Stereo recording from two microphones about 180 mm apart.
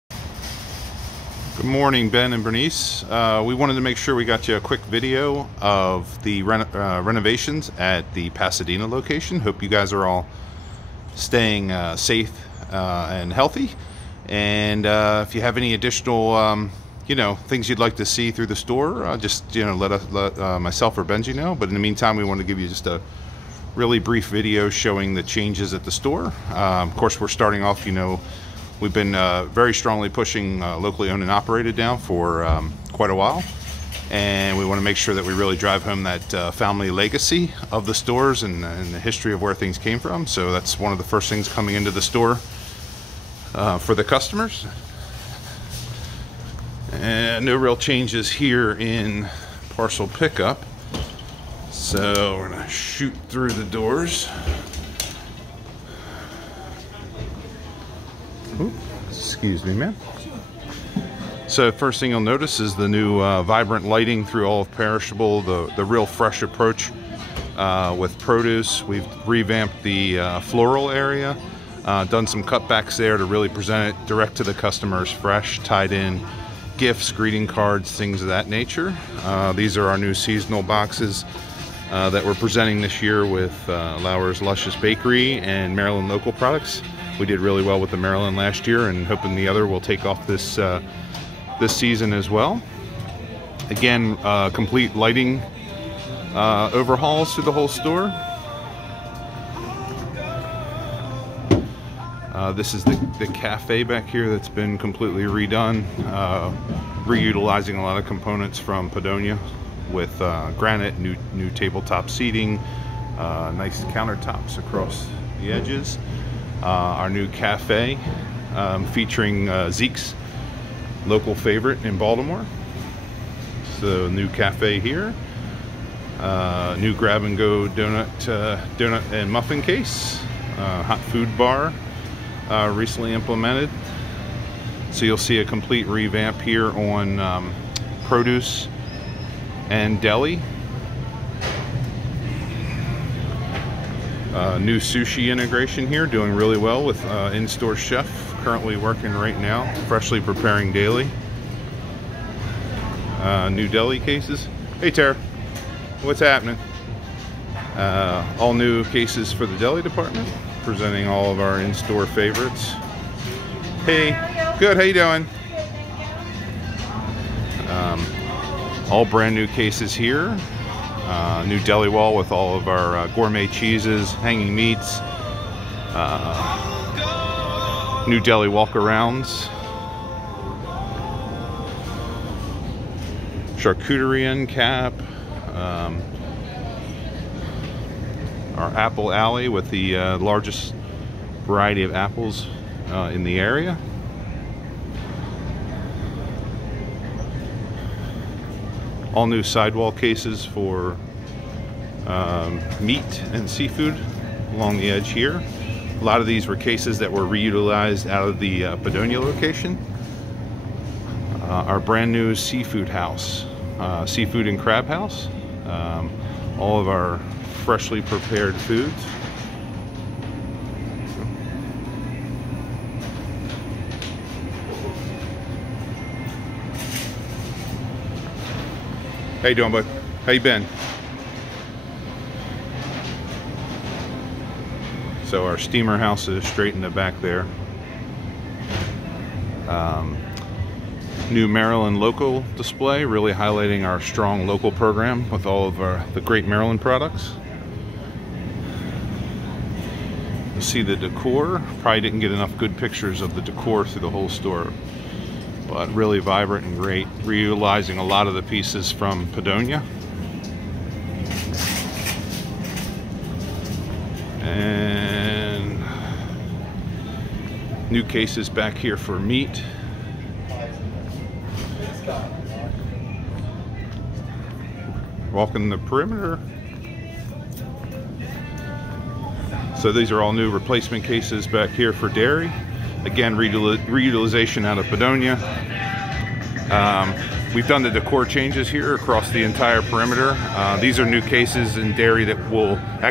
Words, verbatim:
Good morning, Ben and Bernice. Uh, we wanted to make sure we got you a quick video of the reno uh, renovations at the Pasadena location. Hope you guys are all staying uh, safe uh, and healthy. And uh, if you have any additional, um, you know, things you'd like to see through the store, uh, just you know, let, us, let uh, myself or Benji know. But in the meantime, we want to give you just a really brief video showing the changes at the store. Uh, of course, we're starting off, you know. We've been uh, very strongly pushing uh, locally owned and operated now for um, quite a while, and we want to make sure that we really drive home that uh, family legacy of the stores and, and the history of where things came from. So that's one of the first things coming into the store uh, for the customers. And no real changes here in parcel pickup. So we're going to shoot through the doors. Ooh, excuse me, ma'am. So first thing you'll notice is the new uh, vibrant lighting through all of perishable, the, the real fresh approach uh, with produce. We've revamped the uh, floral area, uh, done some cutbacks there to really present it direct to the customers, fresh, tied in gifts, greeting cards, things of that nature. Uh, these are our new seasonal boxes uh, that we're presenting this year with uh, Lauer's Luscious Bakery and Maryland local products. We did really well with the Maryland last year, and hoping the other will take off this uh, this season as well. Again, uh, complete lighting uh, overhauls through the whole store. Uh, this is the, the cafe back here that's been completely redone, uh, reutilizing a lot of components from Padonia with uh, granite, new new tabletop seating, uh, nice countertops across the edges. Uh, our new cafe um, featuring uh, Zeke's local favorite in Baltimore. So new cafe here. Uh, new grab and go donut, uh, donut and muffin case. Uh, hot food bar uh, recently implemented. So you'll see a complete revamp here on um, produce and deli. Uh, new sushi integration here, doing really well with uh, in-store chef currently working right now, freshly preparing daily. Uh, new deli cases. Hey Tara, what's happening? Uh, all new cases for the deli department, presenting all of our in-store favorites. Hey, good, how you doing? Um, all brand new cases here. Uh, new deli wall with all of our uh, gourmet cheeses, hanging meats, uh, new deli walk-arounds, charcuterie end cap, um, our apple alley with the uh, largest variety of apples uh, in the area. All new sidewall cases for um, meat and seafood along the edge here. A lot of these were cases that were reutilized out of the uh, Padonia location. Uh, our brand new seafood house, uh, seafood and crab house. Um, all of our freshly prepared foods. How you doing, bud? How you been? So our steamer house is straight in the back there. Um, new Maryland local display, really highlighting our strong local program with all of our the great Maryland products. You'll see the decor. Probably didn't get enough good pictures of the decor through the whole store, but really vibrant and great, reutilizing a lot of the pieces from Padonia. And new cases back here for meat. Walking the perimeter. So these are all new replacement cases back here for dairy. Again, reutilization out of Padonia. Um, we've done the decor changes here across the entire perimeter. Uh, these are new cases in dairy that will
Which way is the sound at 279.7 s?
Centre (ahead or behind).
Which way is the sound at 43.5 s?
Centre (ahead or behind).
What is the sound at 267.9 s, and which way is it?
Speech, centre (ahead or behind).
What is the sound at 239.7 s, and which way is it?
Speech, 15° left (ahead or behind).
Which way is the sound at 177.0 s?
5° left (ahead or behind).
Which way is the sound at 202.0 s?
Centre (ahead or behind).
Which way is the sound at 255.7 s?
Centre (ahead or behind).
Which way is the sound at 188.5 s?
Centre (ahead or behind).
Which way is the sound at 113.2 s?
10° left (ahead or behind).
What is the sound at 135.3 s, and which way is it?
Speech, centre (ahead or behind).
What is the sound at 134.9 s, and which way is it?
Speech, 5° left (ahead or behind).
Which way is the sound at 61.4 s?
Centre (ahead or behind).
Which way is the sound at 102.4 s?
Centre (ahead or behind).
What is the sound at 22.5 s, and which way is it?
Speech, 20° left (ahead or behind).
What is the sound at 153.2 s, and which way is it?
Speech, 5° left (ahead or behind).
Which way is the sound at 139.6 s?
Centre (ahead or behind).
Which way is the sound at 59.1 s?
20° right (ahead or behind).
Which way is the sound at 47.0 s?
Centre (ahead or behind).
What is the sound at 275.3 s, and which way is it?
Speech, centre (ahead or behind).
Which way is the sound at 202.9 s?
Centre (ahead or behind).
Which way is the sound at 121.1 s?
Centre (ahead or behind).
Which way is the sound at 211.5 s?
Centre (ahead or behind).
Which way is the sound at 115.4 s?
5° left (ahead or behind).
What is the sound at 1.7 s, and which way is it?
Speech, 5° left (ahead or behind).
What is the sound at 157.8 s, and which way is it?
Speech, centre (ahead or behind).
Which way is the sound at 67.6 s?
Centre (ahead or behind).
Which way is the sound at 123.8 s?
Centre (ahead or behind).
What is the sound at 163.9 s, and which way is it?
Speech, 5° left (ahead or behind).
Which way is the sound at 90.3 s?
Centre (ahead or behind).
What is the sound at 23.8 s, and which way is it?
Speech, centre (ahead or behind).